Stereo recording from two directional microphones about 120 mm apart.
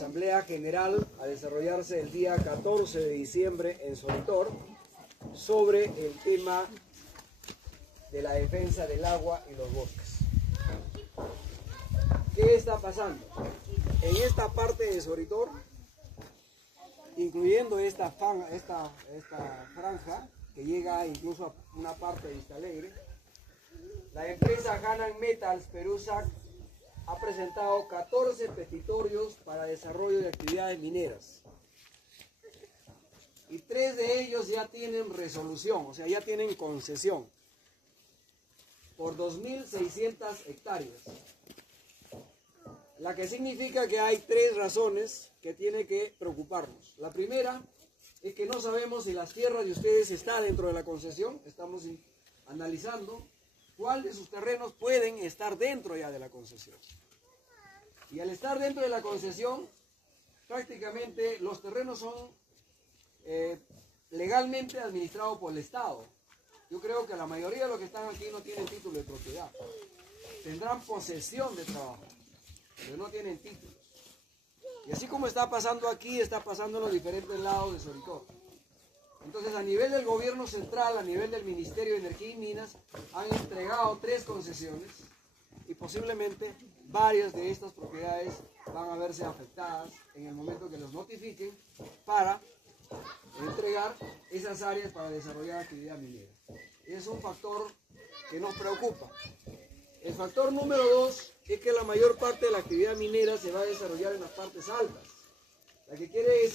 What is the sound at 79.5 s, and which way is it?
Speech, 25° right (ahead or behind).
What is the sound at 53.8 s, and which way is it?
Speech, 25° right (ahead or behind).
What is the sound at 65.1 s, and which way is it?
Speech, centre (ahead or behind).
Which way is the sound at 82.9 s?
Centre (ahead or behind).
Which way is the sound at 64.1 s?
15° right (ahead or behind).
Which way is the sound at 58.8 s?
20° right (ahead or behind).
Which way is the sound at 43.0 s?
30° right (ahead or behind).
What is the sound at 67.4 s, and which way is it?
Speech, 10° right (ahead or behind).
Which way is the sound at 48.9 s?
40° right (ahead or behind).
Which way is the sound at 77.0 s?
15° right (ahead or behind).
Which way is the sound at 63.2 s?
15° right (ahead or behind).